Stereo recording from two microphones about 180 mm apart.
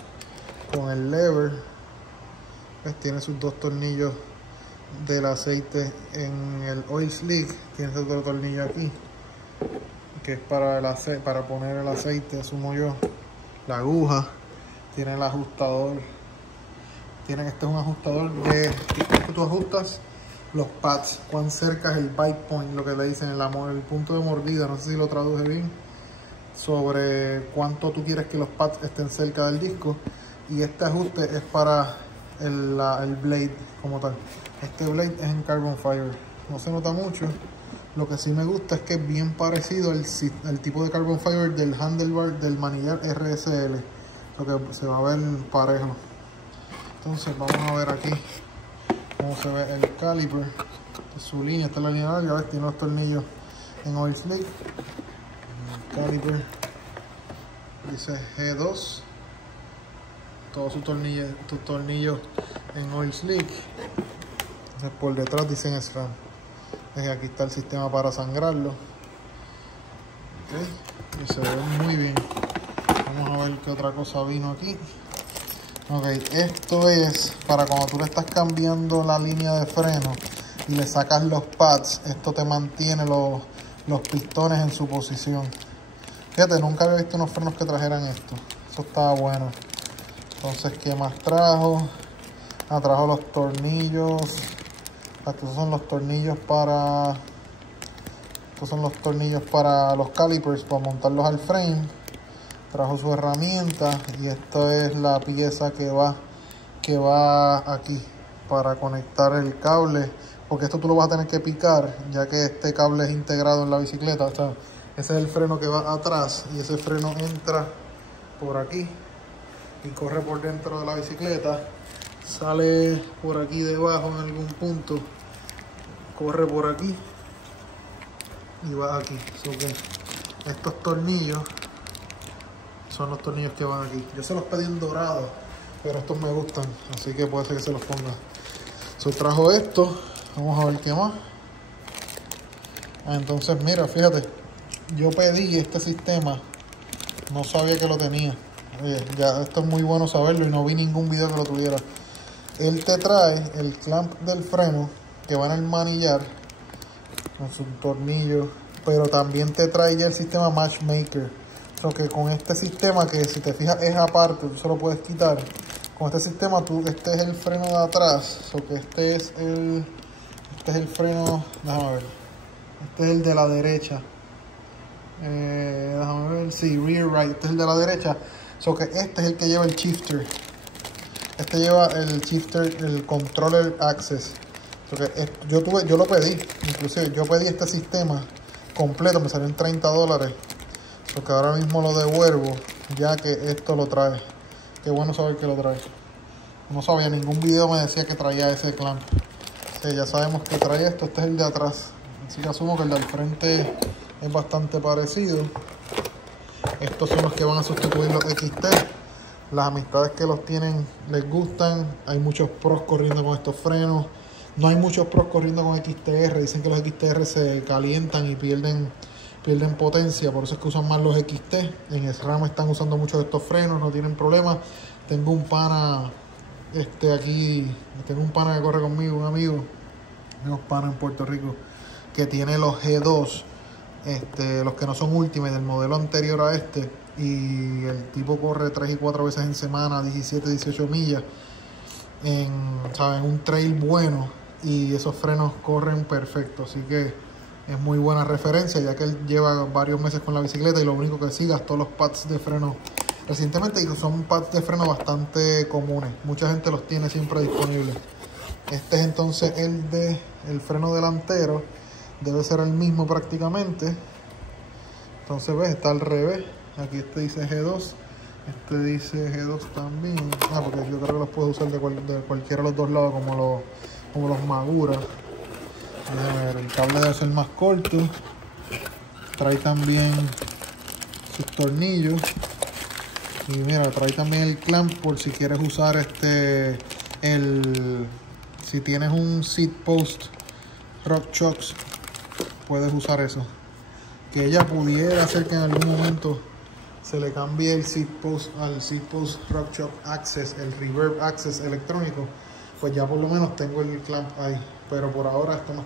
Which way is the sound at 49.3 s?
35° right (ahead or behind).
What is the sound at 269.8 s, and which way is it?
A man's voice, 20° right (ahead or behind).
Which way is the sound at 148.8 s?
20° right (ahead or behind).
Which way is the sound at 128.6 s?
20° right (ahead or behind).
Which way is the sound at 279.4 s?
35° right (ahead or behind).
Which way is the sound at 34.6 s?
15° right (ahead or behind).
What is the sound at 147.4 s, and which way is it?
Speech, 35° right (ahead or behind).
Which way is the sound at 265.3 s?
10° right (ahead or behind).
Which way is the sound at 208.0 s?
25° right (ahead or behind).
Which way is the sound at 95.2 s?
15° right (ahead or behind).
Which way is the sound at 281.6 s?
30° right (ahead or behind).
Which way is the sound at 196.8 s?
30° right (ahead or behind).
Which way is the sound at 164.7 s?
15° right (ahead or behind).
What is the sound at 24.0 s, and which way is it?
Speech, 15° right (ahead or behind).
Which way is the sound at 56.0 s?
35° right (ahead or behind).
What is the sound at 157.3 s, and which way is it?
Speech, 15° right (ahead or behind).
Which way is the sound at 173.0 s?
50° right (ahead or behind).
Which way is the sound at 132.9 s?
25° right (ahead or behind).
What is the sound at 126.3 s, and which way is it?
A man's voice, 15° right (ahead or behind).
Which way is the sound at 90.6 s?
25° right (ahead or behind).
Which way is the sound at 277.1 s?
35° right (ahead or behind).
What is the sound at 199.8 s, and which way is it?
Speech, 20° right (ahead or behind).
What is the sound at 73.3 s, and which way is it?
Speech, 35° right (ahead or behind).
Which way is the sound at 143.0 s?
30° right (ahead or behind).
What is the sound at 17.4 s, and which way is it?
Speech, 10° right (ahead or behind).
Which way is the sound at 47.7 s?
20° right (ahead or behind).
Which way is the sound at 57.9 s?
25° right (ahead or behind).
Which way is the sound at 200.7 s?
30° right (ahead or behind).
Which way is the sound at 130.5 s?
20° right (ahead or behind).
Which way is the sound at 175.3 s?
50° right (ahead or behind).